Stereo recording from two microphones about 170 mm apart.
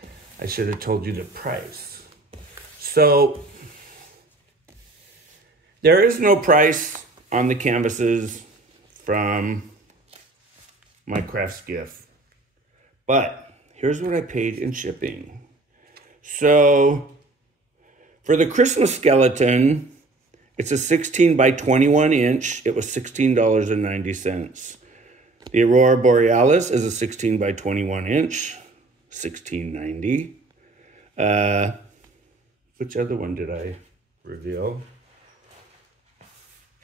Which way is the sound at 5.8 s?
65° right (ahead or behind).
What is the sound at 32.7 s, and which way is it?
Speech, 55° right (ahead or behind).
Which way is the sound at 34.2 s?
70° right (ahead or behind).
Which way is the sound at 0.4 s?
65° right (ahead or behind).